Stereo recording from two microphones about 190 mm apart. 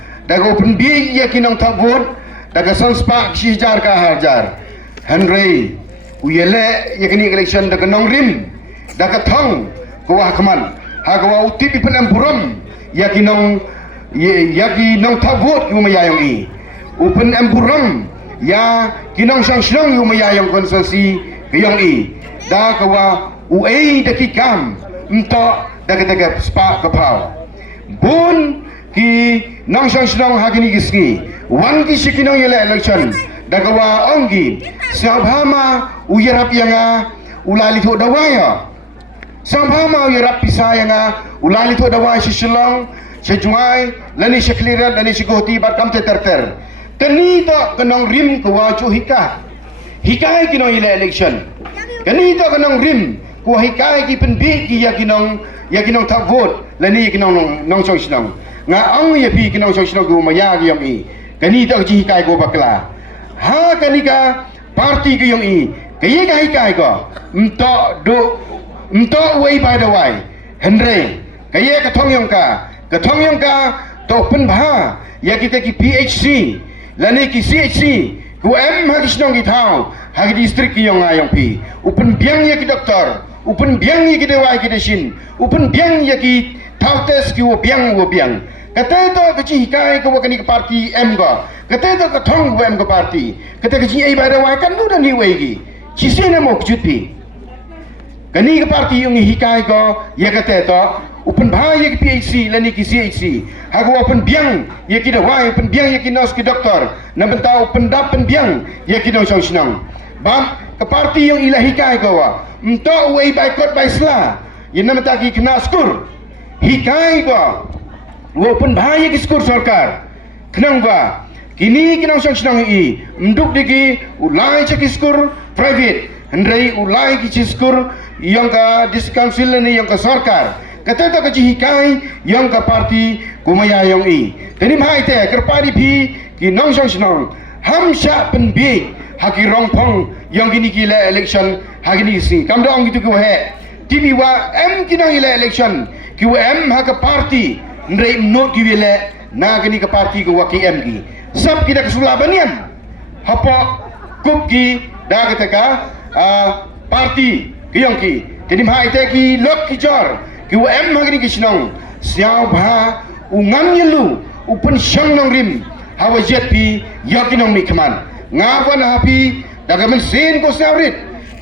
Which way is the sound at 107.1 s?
45° left (ahead or behind).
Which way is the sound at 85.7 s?
45° left (ahead or behind).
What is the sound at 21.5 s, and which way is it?
A man's voice, 40° left (ahead or behind).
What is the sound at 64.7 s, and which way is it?
A man's voice, 40° left (ahead or behind).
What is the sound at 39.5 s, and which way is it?
A man's voice, 40° left (ahead or behind).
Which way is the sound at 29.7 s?
45° left (ahead or behind).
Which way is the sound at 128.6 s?
45° left (ahead or behind).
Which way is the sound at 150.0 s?
45° left (ahead or behind).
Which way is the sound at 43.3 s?
40° left (ahead or behind).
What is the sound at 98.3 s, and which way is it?
A man's voice, 45° left (ahead or behind).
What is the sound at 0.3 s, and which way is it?
A man's voice, 40° left (ahead or behind).